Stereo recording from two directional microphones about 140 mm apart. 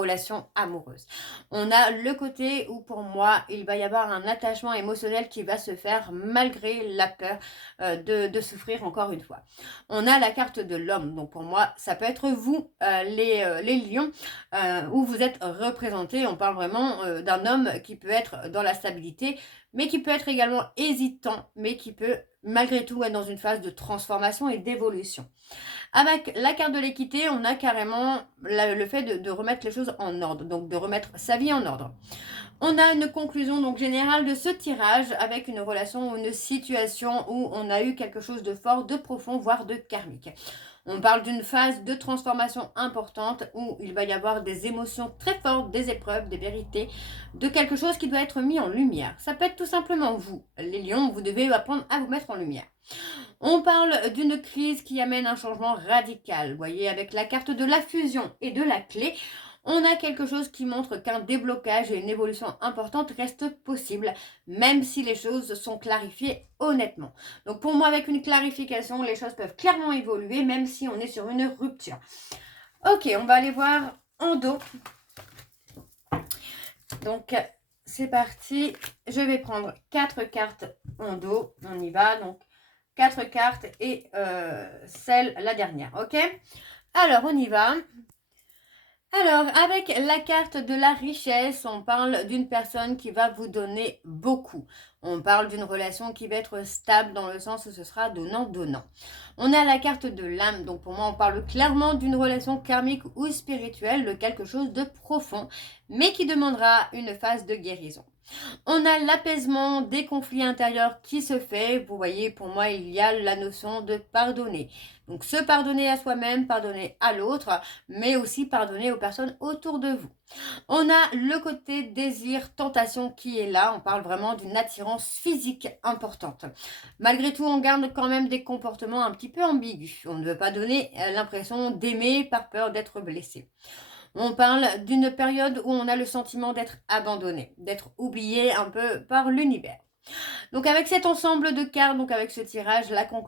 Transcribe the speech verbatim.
relation amoureuse. On a le côté où pour moi il va y avoir un attachement émotionnel qui va se faire malgré la peur euh, de, de souffrir encore une fois. On a la carte de l'homme, donc pour moi ça peut être vous euh, les, euh, les lions euh, où vous êtes représentés. On parle vraiment euh, d'un homme qui peut être dans la stabilité mais qui peut être également hésitant, mais qui peut malgré tout être dans une phase de transformation et d'évolution. Avec la carte de l'équité, on a carrément la, le fait de, de remettre les choses en ordre, donc de remettre sa vie en ordre. On a une conclusion donc générale de ce tirage avec une relation ou une situation où on a eu quelque chose de fort, de profond, voire de karmique. On parle d'une phase de transformation importante où il va y avoir des émotions très fortes, des épreuves, des vérités, de quelque chose qui doit être mis en lumière. Ça peut être tout simplement vous, les lions, vous devez apprendre à vous mettre en lumière. On parle d'une crise qui amène un changement radical. Vous voyez, avec la carte de la fusion et de la clé, on a quelque chose qui montre qu'un déblocage et une évolution importante restent possibles, même si les choses sont clarifiées honnêtement. Donc pour moi, avec une clarification, les choses peuvent clairement évoluer, même si on est sur une rupture. Ok, on va aller voir en dos. Donc c'est parti. Je vais prendre quatre cartes en dos. On y va. Donc quatre cartes et euh, celle, la dernière. Ok, alors on y va. Alors, avec la carte de la richesse, on parle d'une personne qui va vous donner beaucoup. On parle d'une relation qui va être stable dans le sens où ce sera donnant-donnant. On a la carte de l'âme, donc pour moi on parle clairement d'une relation karmique ou spirituelle, de quelque chose de profond, mais qui demandera une phase de guérison. On a l'apaisement des conflits intérieurs qui se fait. Vous voyez, pour moi, il y a la notion de pardonner. Donc, se pardonner à soi-même, pardonner à l'autre, mais aussi pardonner aux personnes autour de vous. On a le côté désir, tentation qui est là. On parle vraiment d'une attirance physique importante. Malgré tout, on garde quand même des comportements un petit peu ambigus. On ne veut pas donner l'impression d'aimer par peur d'être blessé. On parle d'une période où on a le sentiment d'être abandonné, d'être oublié un peu par l'univers. Donc avec cet ensemble de cartes, donc avec ce tirage, la conclusion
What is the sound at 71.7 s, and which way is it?
Speech, 25° right (ahead or behind).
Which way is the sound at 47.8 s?
40° right (ahead or behind).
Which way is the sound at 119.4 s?
35° right (ahead or behind).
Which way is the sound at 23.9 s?
35° right (ahead or behind).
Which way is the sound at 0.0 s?
35° right (ahead or behind).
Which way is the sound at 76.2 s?
30° right (ahead or behind).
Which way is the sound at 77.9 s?
25° right (ahead or behind).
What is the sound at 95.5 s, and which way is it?
A woman's voice, 35° right (ahead or behind).